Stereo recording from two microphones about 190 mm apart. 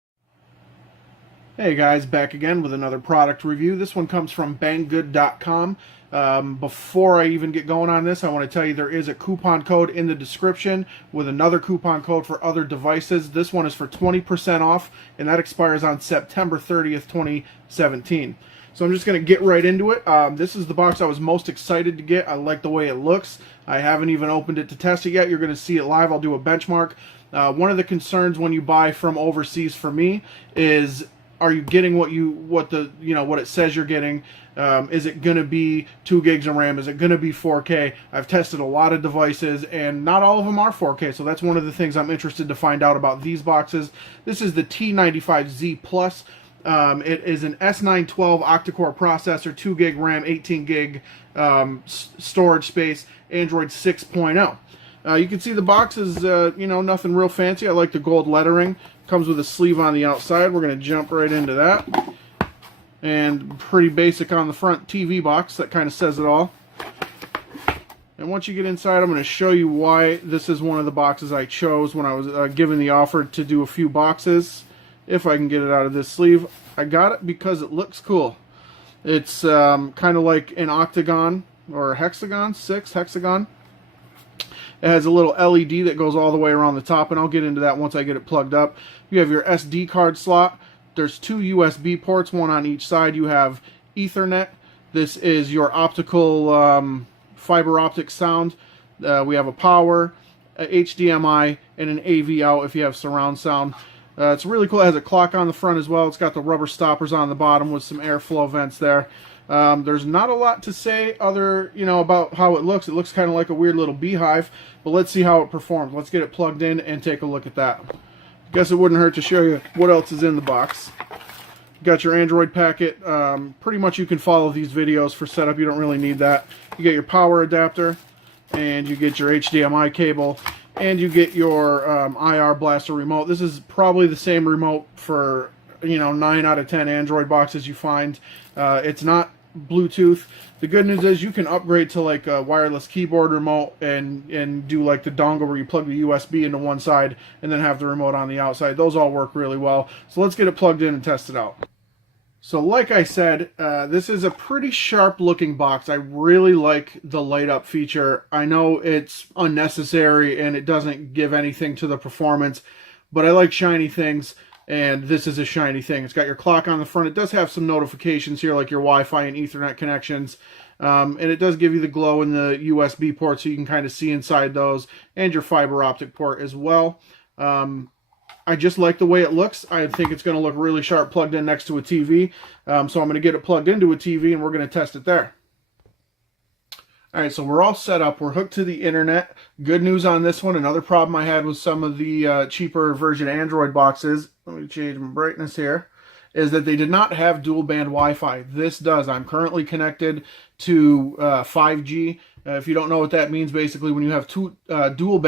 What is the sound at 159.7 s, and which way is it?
Speech, 35° right (ahead or behind).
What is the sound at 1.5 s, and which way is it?
Speech, 40° right (ahead or behind).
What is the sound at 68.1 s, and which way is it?
Speech, 35° right (ahead or behind).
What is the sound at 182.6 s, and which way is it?
Speech, 30° right (ahead or behind).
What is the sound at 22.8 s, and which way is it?
Speech, 35° right (ahead or behind).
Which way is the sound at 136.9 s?
35° right (ahead or behind).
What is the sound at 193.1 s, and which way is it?
Speech, 10° right (ahead or behind).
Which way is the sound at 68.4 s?
35° right (ahead or behind).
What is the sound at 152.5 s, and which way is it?
Speech, 30° right (ahead or behind).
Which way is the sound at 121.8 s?
35° right (ahead or behind).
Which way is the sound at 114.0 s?
30° right (ahead or behind).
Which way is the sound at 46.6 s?
45° right (ahead or behind).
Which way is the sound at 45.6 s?
35° right (ahead or behind).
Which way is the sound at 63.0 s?
35° right (ahead or behind).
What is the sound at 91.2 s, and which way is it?
Speech, 30° right (ahead or behind).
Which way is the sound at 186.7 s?
30° right (ahead or behind).